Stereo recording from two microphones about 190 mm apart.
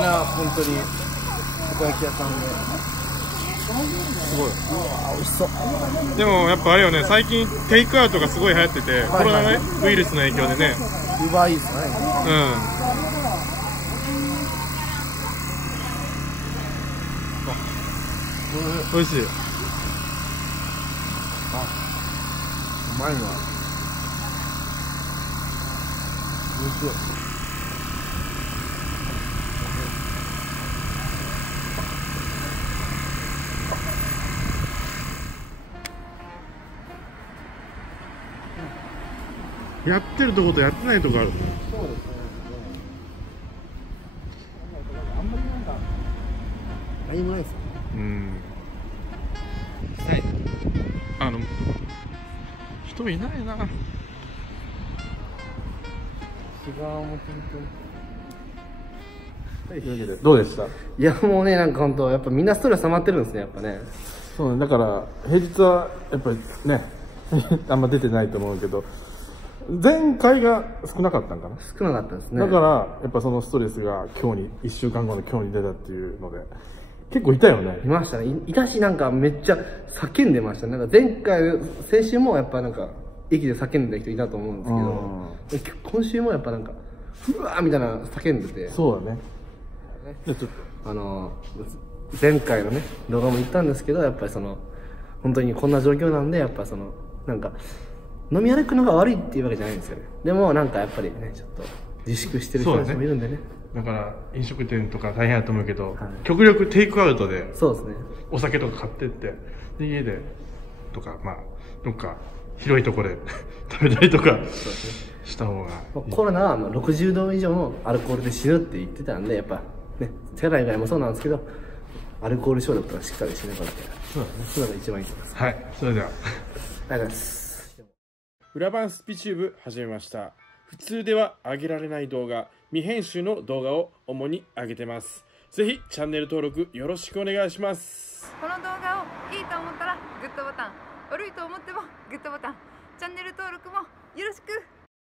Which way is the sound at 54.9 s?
Centre (ahead or behind).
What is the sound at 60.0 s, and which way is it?
A man's voice, 20° left (ahead or behind).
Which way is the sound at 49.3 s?
Centre (ahead or behind).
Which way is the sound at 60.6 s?
5° right (ahead or behind).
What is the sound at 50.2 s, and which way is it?
Music, centre (ahead or behind).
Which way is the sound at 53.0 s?
Centre (ahead or behind).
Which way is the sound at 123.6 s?
Centre (ahead or behind).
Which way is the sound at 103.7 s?
5° left (ahead or behind).